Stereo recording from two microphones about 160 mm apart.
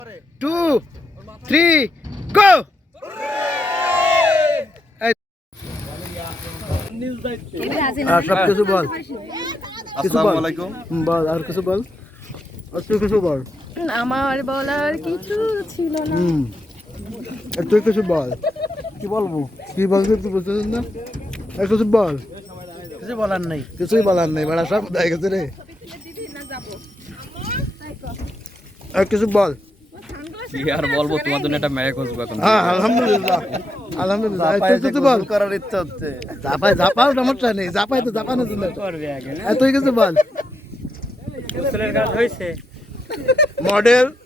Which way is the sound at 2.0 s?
25° right (ahead or behind).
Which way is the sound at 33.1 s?
45° right (ahead or behind).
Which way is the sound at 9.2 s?
25° right (ahead or behind).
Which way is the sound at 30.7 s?
5° right (ahead or behind).